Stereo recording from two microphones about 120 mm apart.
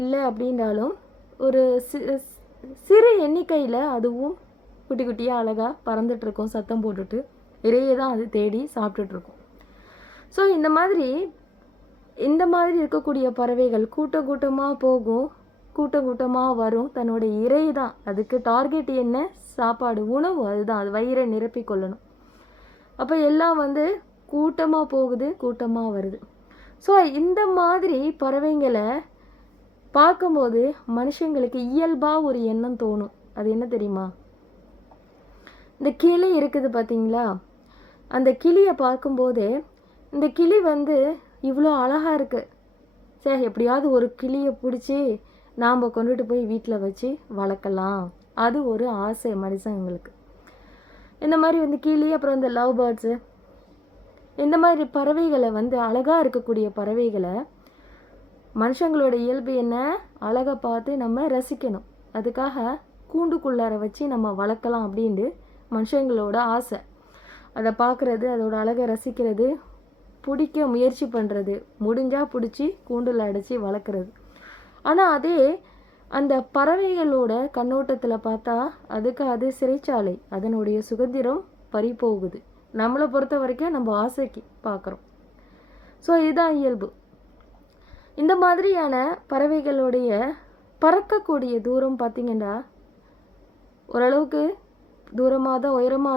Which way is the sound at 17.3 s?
20° left (ahead or behind).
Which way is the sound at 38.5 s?
40° left (ahead or behind).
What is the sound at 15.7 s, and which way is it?
A woman's voice, 35° left (ahead or behind).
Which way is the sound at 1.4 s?
45° left (ahead or behind).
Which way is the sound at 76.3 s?
35° left (ahead or behind).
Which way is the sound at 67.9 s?
20° left (ahead or behind).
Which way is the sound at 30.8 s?
35° left (ahead or behind).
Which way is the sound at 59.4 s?
40° left (ahead or behind).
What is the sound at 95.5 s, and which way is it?
Speech, 15° left (ahead or behind).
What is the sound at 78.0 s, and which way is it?
A woman's voice, 35° left (ahead or behind).